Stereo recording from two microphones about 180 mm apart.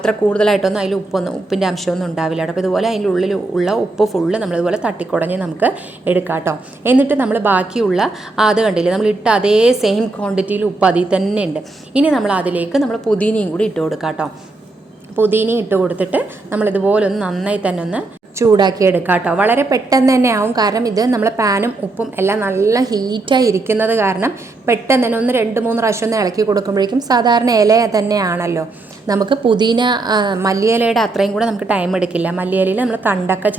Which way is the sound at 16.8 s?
5° right (ahead or behind).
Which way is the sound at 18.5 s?
25° right (ahead or behind).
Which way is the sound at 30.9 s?
Centre (ahead or behind).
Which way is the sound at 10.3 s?
10° right (ahead or behind).